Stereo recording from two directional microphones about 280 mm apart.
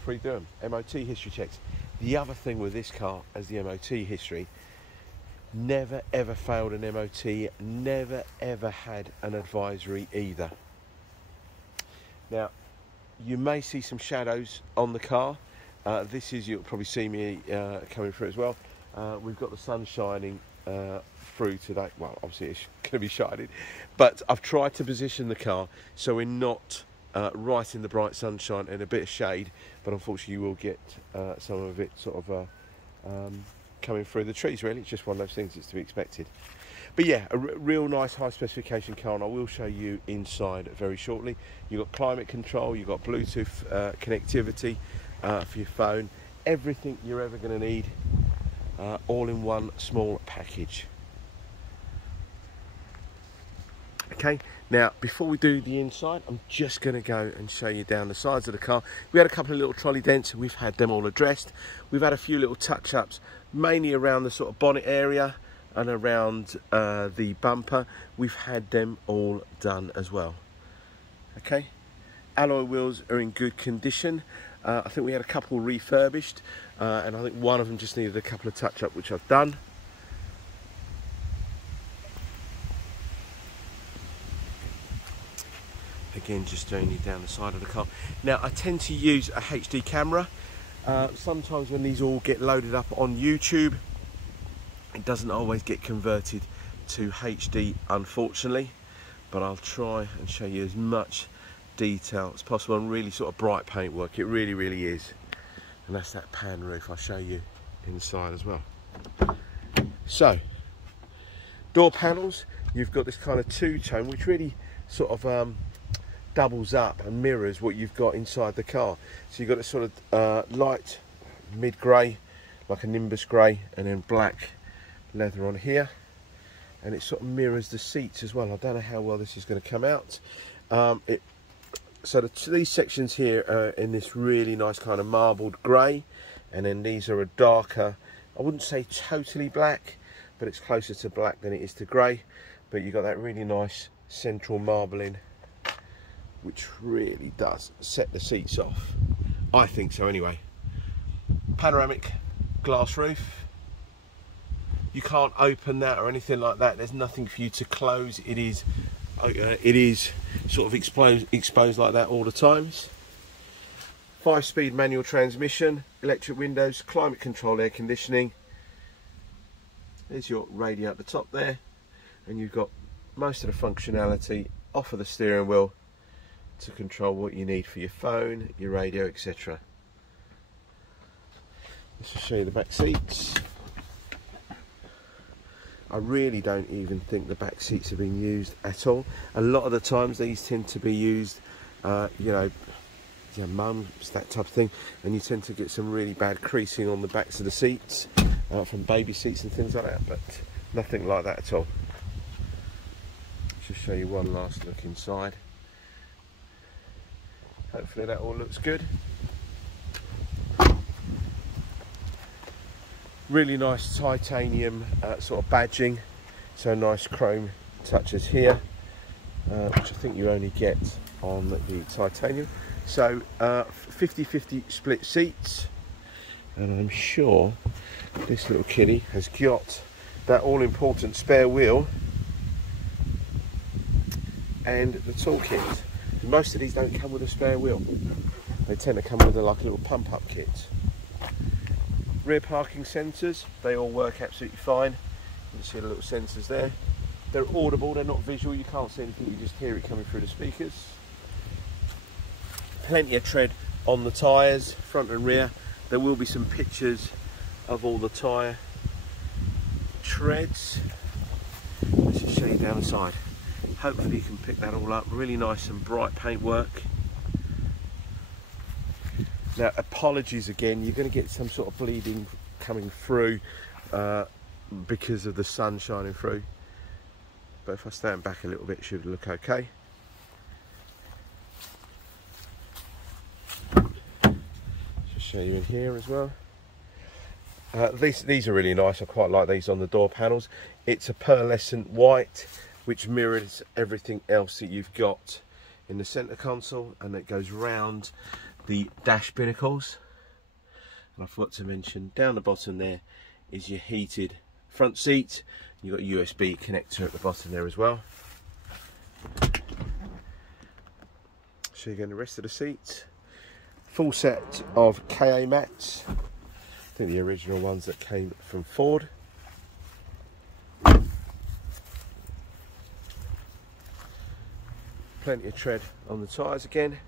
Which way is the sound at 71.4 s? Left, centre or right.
Centre.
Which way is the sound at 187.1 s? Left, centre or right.
Centre.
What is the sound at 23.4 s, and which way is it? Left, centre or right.
Speech, centre.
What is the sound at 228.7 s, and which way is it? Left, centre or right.
Speech, right.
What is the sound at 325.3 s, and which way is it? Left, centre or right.
Speech, centre.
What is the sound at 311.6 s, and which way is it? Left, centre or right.
Speech, centre.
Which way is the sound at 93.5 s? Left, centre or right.
Centre.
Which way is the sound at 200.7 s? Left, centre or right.
Centre.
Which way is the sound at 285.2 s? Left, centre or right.
Centre.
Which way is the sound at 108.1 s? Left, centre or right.
Left.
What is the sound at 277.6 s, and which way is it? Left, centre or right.
Speech, centre.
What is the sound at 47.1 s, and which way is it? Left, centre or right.
Speech, centre.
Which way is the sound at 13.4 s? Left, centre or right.
Centre.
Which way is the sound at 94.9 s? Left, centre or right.
Centre.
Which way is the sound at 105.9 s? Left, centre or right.
Centre.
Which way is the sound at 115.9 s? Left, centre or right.
Centre.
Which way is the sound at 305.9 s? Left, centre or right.
Centre.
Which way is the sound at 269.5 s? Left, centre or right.
Centre.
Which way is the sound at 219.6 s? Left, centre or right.
Centre.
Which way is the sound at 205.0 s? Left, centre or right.
Centre.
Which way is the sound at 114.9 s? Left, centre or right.
Centre.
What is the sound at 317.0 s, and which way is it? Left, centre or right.
Speech, centre.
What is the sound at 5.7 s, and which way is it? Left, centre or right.
Speech, centre.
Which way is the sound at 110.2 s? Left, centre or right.
Left.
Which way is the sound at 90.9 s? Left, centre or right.
Centre.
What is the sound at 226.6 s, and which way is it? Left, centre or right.
Speech, right.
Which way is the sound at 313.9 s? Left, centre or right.
Centre.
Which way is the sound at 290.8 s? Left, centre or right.
Centre.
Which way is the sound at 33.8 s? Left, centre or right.
Centre.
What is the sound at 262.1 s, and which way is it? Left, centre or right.
Speech, centre.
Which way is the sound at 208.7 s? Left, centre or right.
Centre.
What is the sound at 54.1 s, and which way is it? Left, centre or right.
Speech, centre.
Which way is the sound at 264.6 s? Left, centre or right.
Centre.